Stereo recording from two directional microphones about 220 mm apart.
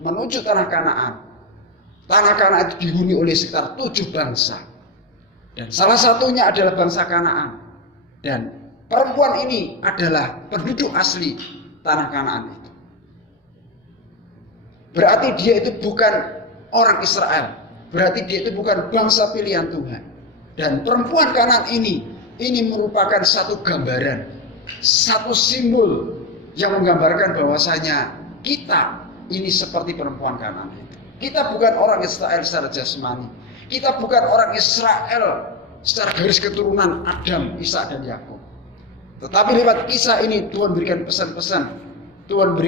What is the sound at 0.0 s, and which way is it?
A woman's voice, 40° left (ahead or behind).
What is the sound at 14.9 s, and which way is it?
A man's voice, 45° left (ahead or behind).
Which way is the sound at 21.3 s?
40° left (ahead or behind).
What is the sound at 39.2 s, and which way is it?
A man's voice, 45° left (ahead or behind).